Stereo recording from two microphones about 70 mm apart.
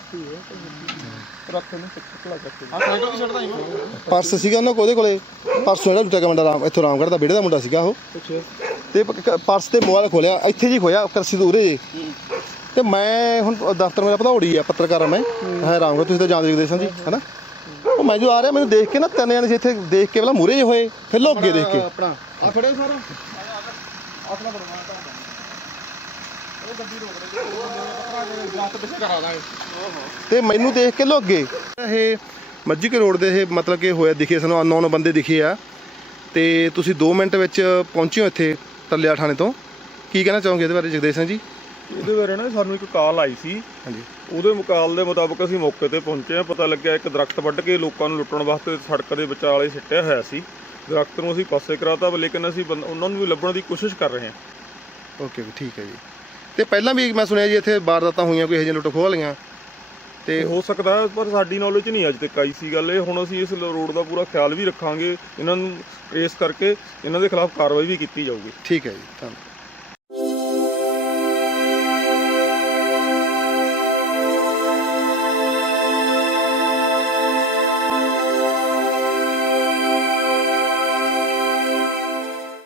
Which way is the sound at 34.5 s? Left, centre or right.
Centre.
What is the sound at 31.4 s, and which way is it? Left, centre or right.
Speech, right.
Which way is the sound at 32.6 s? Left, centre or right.
Centre.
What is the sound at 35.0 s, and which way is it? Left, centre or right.
Speech, centre.